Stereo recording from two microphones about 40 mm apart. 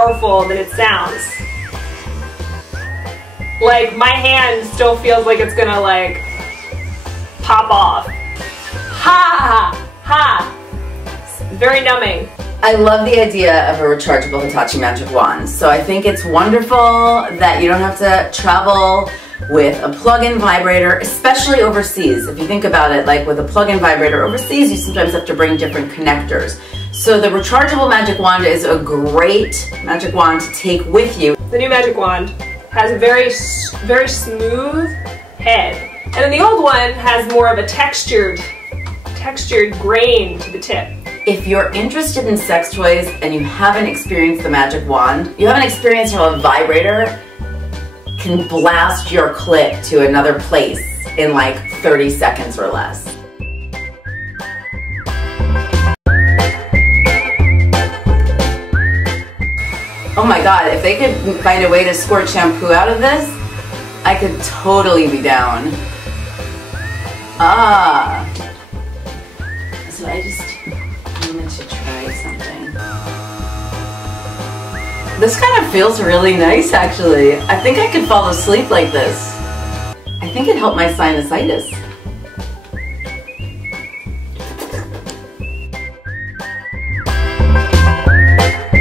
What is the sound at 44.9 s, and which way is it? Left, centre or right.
Speech, centre.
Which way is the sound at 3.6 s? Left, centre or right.
Centre.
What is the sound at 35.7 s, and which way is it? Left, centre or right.
Music, centre.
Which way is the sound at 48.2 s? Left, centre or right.
Centre.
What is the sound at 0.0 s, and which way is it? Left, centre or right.
Speech, centre.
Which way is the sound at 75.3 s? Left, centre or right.
Centre.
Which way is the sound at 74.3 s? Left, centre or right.
Centre.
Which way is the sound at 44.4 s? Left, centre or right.
Centre.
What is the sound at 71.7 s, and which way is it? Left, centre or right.
Music, left.